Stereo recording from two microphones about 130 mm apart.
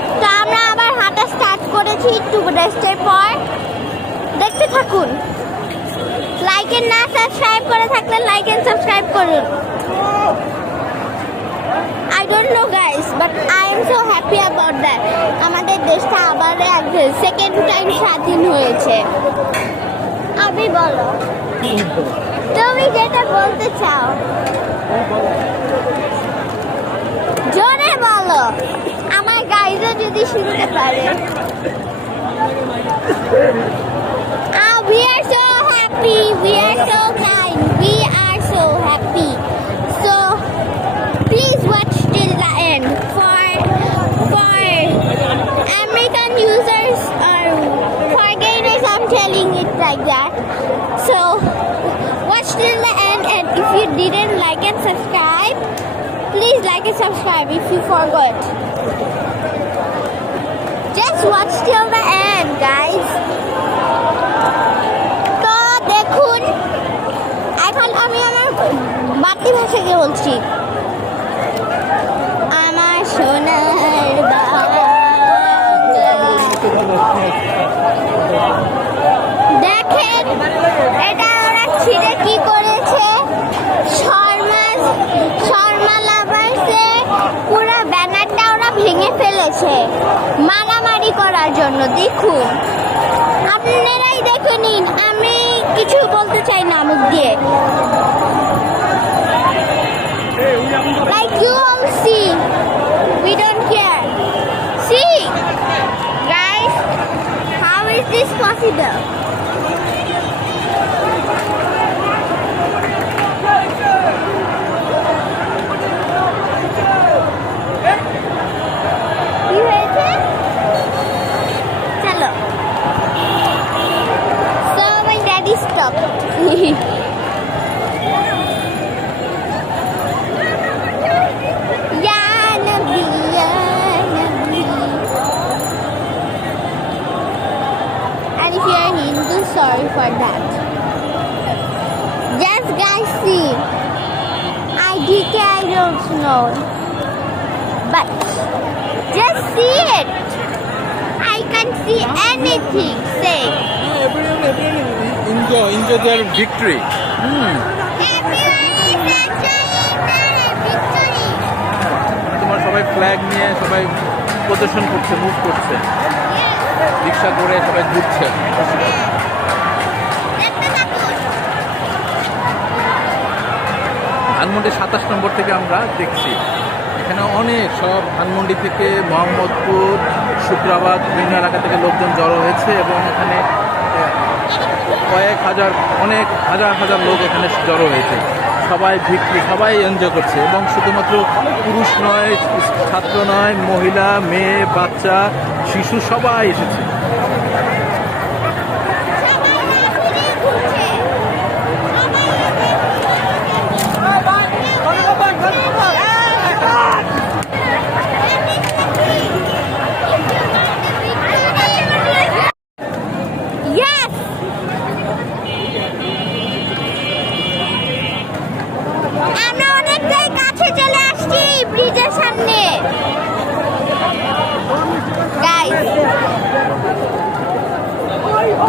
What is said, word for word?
তো আমরা আবার হাঁটা স্টার্ট করেছি একটু রেস্টের পর। দেখতে থাকুন। লাইক এন্ড না সাবস্ক্রাইব করে থাকলে লাইক এন্ড সাবস্ক্রাইব করুন। I don't know guys, but I am so happy about that. আমাদের দেশটা আবার সেকেন্ড টাইম স্বাধীন হয়েছে। আমি বলো, তুমি যেটা বলতে চাও জোরে বলো। আমার গাইজও যদি শুনতে পারে। Ah, we are so happy, we are so kind, we are so happy. So please watch till the end. For for American users or for gamers, I'm telling it like that. So watch till the end, and if you didn't like and subscribe, please like and subscribe if you forgot. Just watch till the end, guys. তো দেখুন, এখন আমি আমার মাতৃভাষাকে বলছি। আমার সোনার বাংলা। দেখেন এটা ওরা ছিঁড়ে কি করেছে। শর্মা শর্মা লাভার্সে পুরো ব্যানারটা ওরা ভেঙে ফেলেছে মারামারি করার জন্য। দেখুন, আপনারাই দেখে নিন, আমি কিছু বলতে চাই না মুখ দিয়ে। Like you all see, we don't care. See, guys, how is this possible? কি হয়েছে? চলো। So my daddy stopped. Sorry for that. Yes, guys, see, I D K I don't know, but just see it. I can't see anything. Say. No, everyone, everyone enjoy, enjoy their victory. Hmm. Everyone is enjoying their victory. তোমার সবাই flag নিয়ে সবাই প্রদর্শন করছে, move করছে, রিক্সা করে সবাই ঘুরছে। ধানমন্ডি সাতাশ নম্বর থেকে আমরা দেখছি, এখানে অনেক সব ধানমন্ডি থেকে মোহাম্মদপুর, শুক্রাবাদ বিভিন্ন এলাকা থেকে লোকজন জড়ো হয়েছে এবং এখানে কয়েক হাজার অনেক হাজার হাজার লোক এখানে জড়ো হয়েছে। সবাই ভিক্টরি, সবাই এনজয় করছে এবং শুধুমাত্র পুরুষ নয়, ছাত্র নয়, মহিলা, মেয়ে, বাচ্চা, শিশু সবাই এসেছে। Guys,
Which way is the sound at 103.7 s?
30° right (ahead or behind).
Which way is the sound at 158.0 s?
65° left (ahead or behind).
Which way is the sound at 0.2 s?
10° left (ahead or behind).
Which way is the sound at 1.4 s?
25° left (ahead or behind).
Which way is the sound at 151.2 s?
5° left (ahead or behind).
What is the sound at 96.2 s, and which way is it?
A woman's voice, 40° right (ahead or behind).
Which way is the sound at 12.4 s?
55° right (ahead or behind).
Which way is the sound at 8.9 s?
Centre (ahead or behind).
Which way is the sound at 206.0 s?
25° right (ahead or behind).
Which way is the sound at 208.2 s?
55° left (ahead or behind).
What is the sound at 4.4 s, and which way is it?
Vehicle, 15° left (ahead or behind).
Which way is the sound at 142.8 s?
30° right (ahead or behind).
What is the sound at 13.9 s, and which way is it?
Speech, 30° right (ahead or behind).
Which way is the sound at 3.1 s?
Centre (ahead or behind).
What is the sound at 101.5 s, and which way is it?
Children playing, 85° right.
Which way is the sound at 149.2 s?
10° right (ahead or behind).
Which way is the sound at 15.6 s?
30° right (ahead or behind).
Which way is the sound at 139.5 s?
35° right (ahead or behind).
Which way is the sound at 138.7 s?
35° right (ahead or behind).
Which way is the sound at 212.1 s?
Centre (ahead or behind).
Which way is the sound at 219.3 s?
5° right (ahead or behind).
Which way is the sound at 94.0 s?
45° right (ahead or behind).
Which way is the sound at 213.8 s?
15° right (ahead or behind).